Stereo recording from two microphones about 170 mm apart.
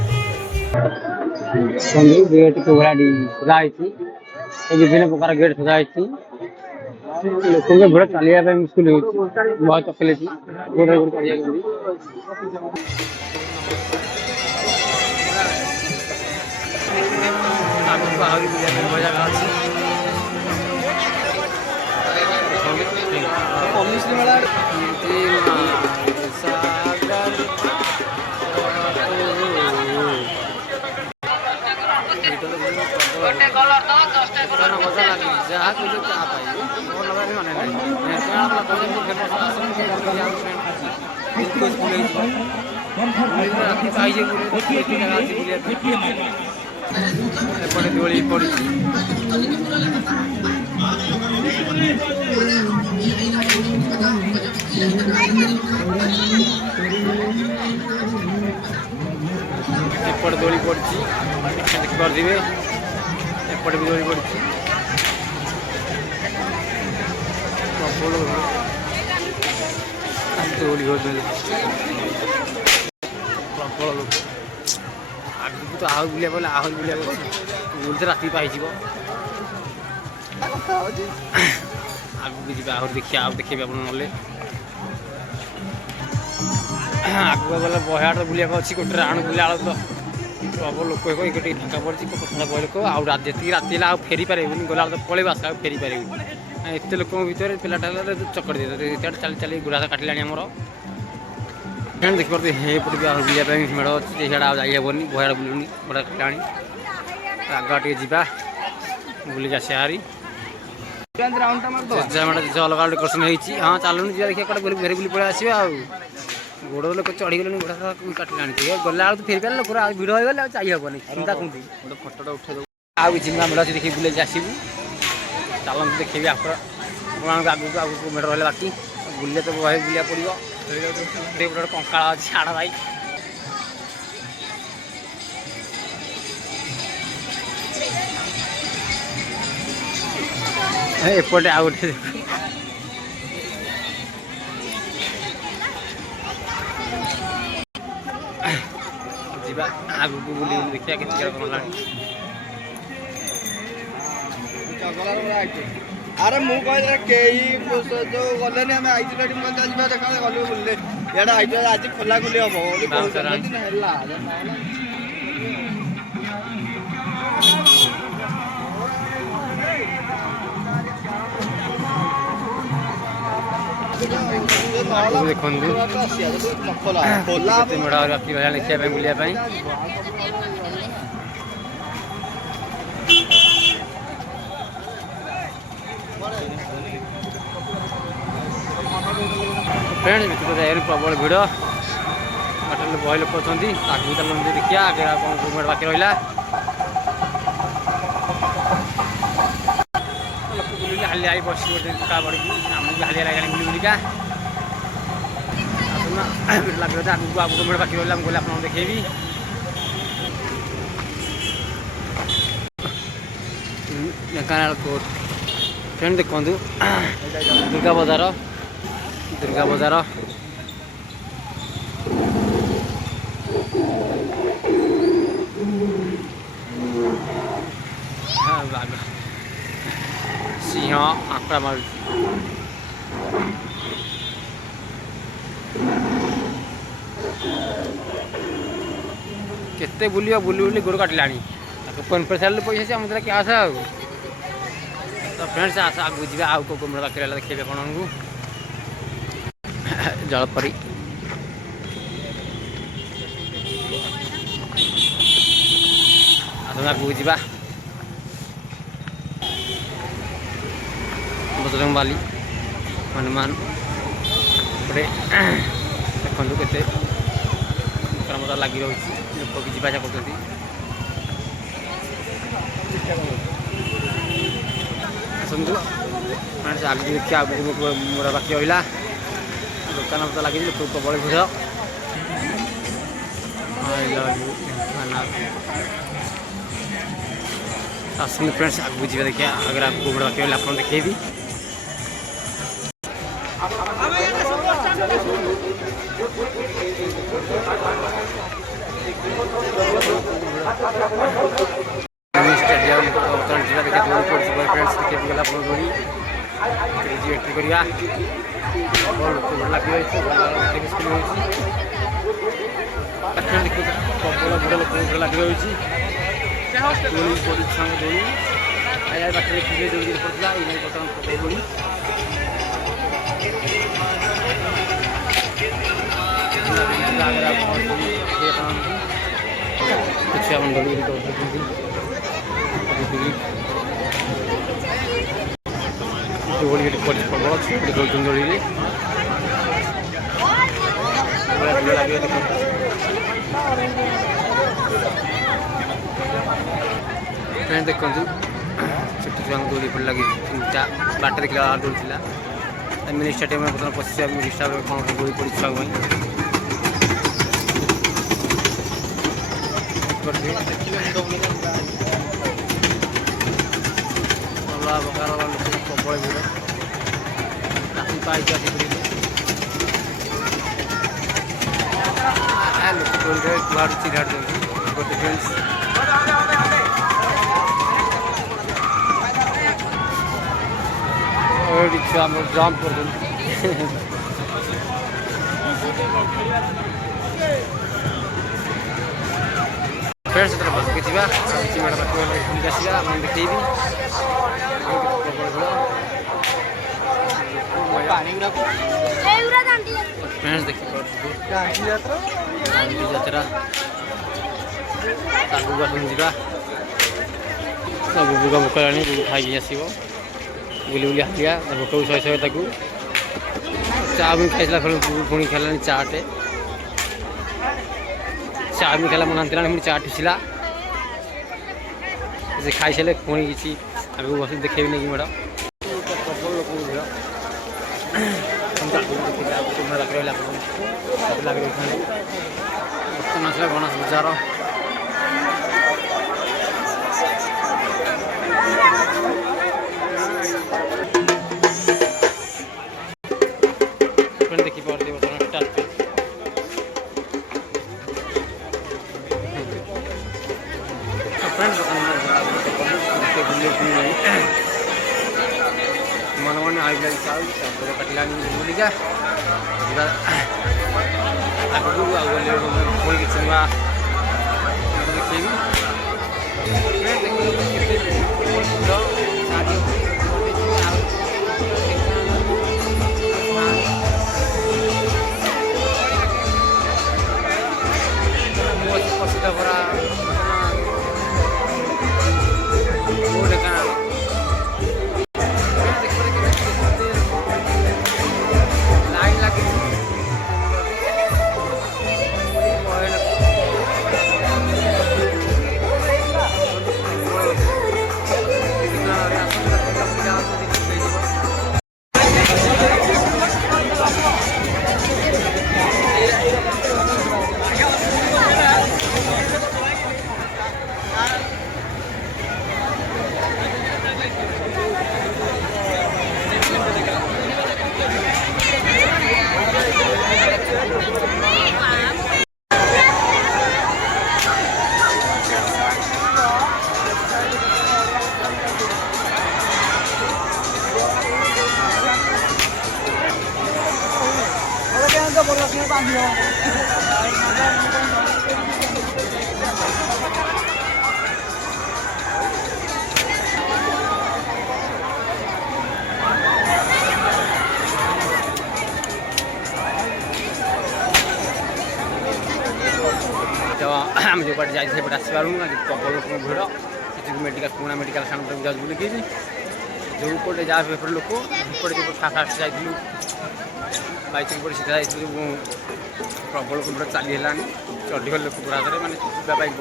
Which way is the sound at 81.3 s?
Centre (ahead or behind).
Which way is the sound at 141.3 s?
5° right (ahead or behind).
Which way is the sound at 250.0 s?
5° right (ahead or behind).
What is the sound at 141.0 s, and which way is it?
Speech, 25° right (ahead or behind).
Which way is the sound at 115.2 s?
5° left (ahead or behind).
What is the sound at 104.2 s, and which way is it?
Speech, 5° left (ahead or behind).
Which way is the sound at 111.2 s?
75° right (ahead or behind).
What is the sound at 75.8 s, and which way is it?
Speech, 5° left (ahead or behind).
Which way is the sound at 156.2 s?
55° right (ahead or behind).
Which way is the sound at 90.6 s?
Centre (ahead or behind).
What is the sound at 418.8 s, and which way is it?
Speech, 5° right (ahead or behind).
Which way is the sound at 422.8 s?
5° right (ahead or behind).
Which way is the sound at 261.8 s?
5° left (ahead or behind).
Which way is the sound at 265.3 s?
10° right (ahead or behind).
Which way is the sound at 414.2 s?
5° right (ahead or behind).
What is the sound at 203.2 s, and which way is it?
Speech, 5° right (ahead or behind).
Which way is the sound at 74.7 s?
Centre (ahead or behind).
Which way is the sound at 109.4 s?
5° right (ahead or behind).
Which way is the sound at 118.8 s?
5° left (ahead or behind).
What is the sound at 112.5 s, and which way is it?
Speech, centre (ahead or behind).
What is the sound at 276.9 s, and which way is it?
Speech, 5° left (ahead or behind).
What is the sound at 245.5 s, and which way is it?
Speech, centre (ahead or behind).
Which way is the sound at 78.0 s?
5° left (ahead or behind).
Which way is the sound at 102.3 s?
10° left (ahead or behind).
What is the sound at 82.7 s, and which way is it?
Speech, centre (ahead or behind).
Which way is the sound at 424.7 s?
10° right (ahead or behind).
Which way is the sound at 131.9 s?
5° right (ahead or behind).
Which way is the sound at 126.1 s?
Centre (ahead or behind).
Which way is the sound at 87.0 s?
5° right (ahead or behind).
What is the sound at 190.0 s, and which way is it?
Speech, 5° right (ahead or behind).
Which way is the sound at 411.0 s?
10° right (ahead or behind).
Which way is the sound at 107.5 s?
Centre (ahead or behind).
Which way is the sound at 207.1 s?
5° right (ahead or behind).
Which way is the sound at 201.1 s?
5° right (ahead or behind).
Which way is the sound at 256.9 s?
15° right (ahead or behind).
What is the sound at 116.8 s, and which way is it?
Speech, 10° left (ahead or behind).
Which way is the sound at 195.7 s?
5° right (ahead or behind).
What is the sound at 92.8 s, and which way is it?
Speech, centre (ahead or behind).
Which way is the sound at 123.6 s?
5° left (ahead or behind).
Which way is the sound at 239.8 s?
10° right (ahead or behind).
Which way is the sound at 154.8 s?
65° right (ahead or behind).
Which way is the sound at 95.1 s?
Centre (ahead or behind).